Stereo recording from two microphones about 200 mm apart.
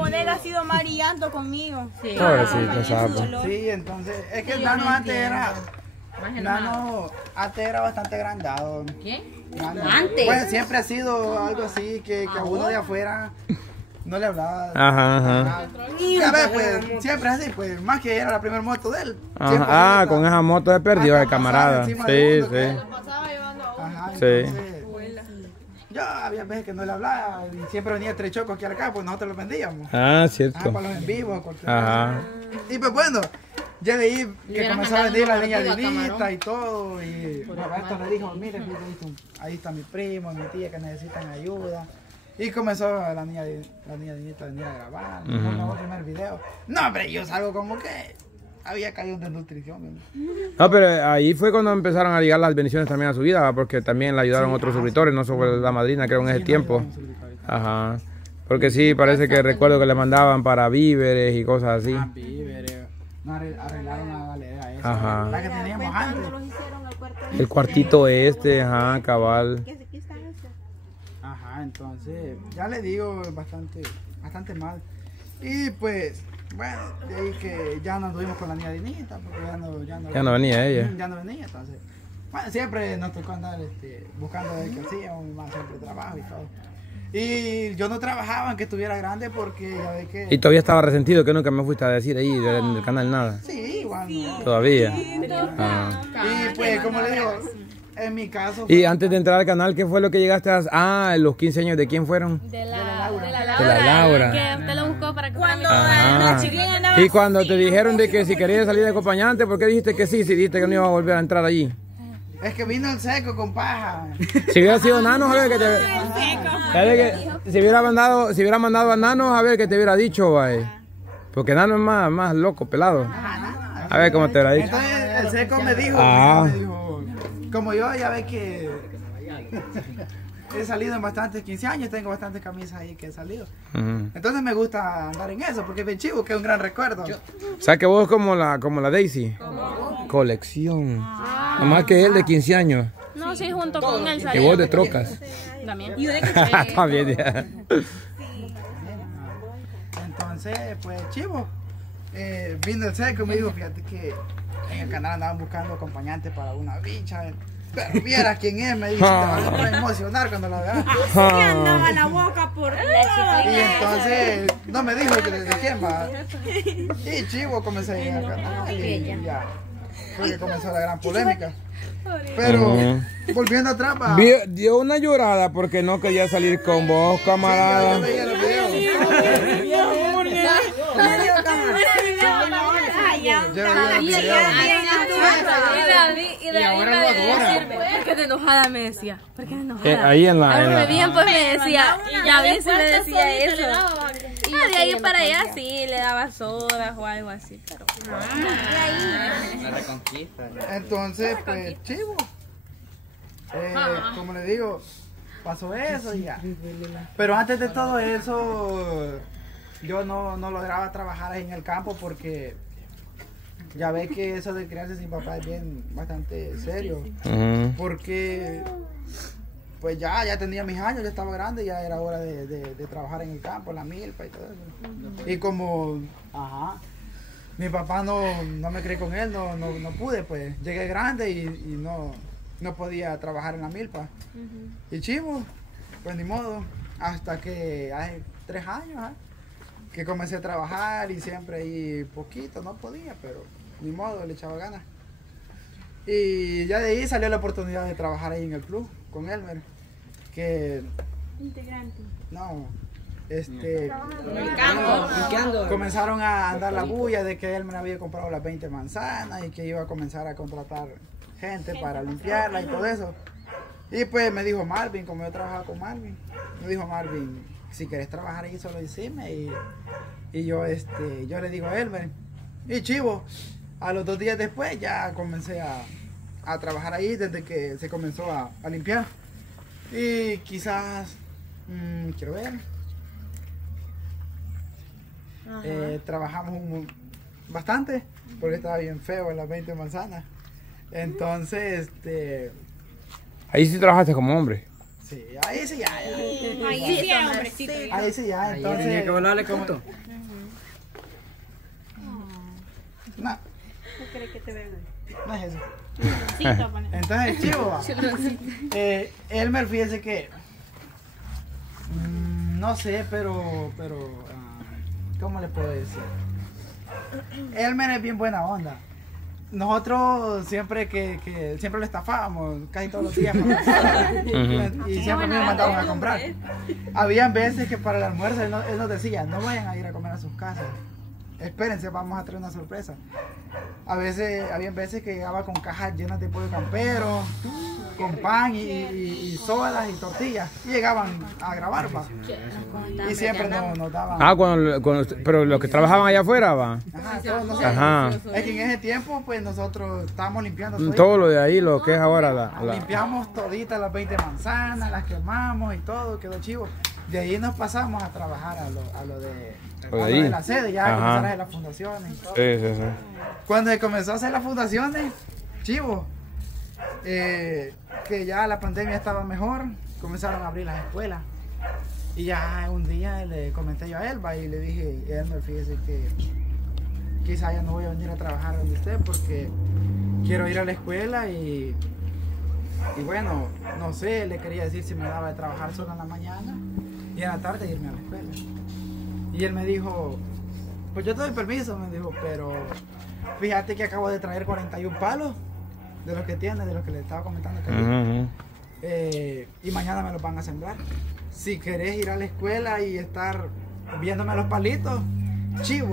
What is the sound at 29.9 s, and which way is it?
Speech, 30° left (ahead or behind).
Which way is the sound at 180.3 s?
45° right (ahead or behind).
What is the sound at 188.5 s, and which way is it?
A woman's voice, 25° right (ahead or behind).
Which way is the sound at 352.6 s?
Centre (ahead or behind).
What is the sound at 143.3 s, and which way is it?
Speech, centre (ahead or behind).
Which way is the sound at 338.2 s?
5° left (ahead or behind).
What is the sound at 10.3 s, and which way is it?
Speech, 5° right (ahead or behind).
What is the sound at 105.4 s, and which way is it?
Music, 65° left (ahead or behind).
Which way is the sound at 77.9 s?
Centre (ahead or behind).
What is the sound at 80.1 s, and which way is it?
Speech, 10° left (ahead or behind).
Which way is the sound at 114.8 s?
10° left (ahead or behind).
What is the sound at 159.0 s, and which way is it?
Speech, 20° left (ahead or behind).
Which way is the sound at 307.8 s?
55° right (ahead or behind).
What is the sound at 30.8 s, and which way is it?
Speech, centre (ahead or behind).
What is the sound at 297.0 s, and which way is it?
A woman's voice, 40° right (ahead or behind).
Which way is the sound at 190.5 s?
10° right (ahead or behind).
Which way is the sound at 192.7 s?
30° right (ahead or behind).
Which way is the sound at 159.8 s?
Centre (ahead or behind).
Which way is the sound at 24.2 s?
10° left (ahead or behind).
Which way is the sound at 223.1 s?
5° left (ahead or behind).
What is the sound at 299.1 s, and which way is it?
Speech, 55° right (ahead or behind).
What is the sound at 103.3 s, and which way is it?
Speech, 55° right (ahead or behind).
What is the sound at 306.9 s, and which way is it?
Speech, centre (ahead or behind).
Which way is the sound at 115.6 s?
30° right (ahead or behind).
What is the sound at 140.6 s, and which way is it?
Speech, 50° right (ahead or behind).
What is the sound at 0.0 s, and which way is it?
A woman's voice, 10° right (ahead or behind).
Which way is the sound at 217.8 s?
Centre (ahead or behind).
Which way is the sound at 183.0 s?
40° right (ahead or behind).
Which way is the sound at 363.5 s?
Centre (ahead or behind).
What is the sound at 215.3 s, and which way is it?
Speech, 5° left (ahead or behind).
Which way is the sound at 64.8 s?
15° left (ahead or behind).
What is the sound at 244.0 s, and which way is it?
Speech, centre (ahead or behind).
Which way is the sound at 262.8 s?
Centre (ahead or behind).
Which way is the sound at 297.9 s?
15° left (ahead or behind).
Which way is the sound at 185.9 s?
40° right (ahead or behind).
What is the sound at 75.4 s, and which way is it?
Speech, centre (ahead or behind).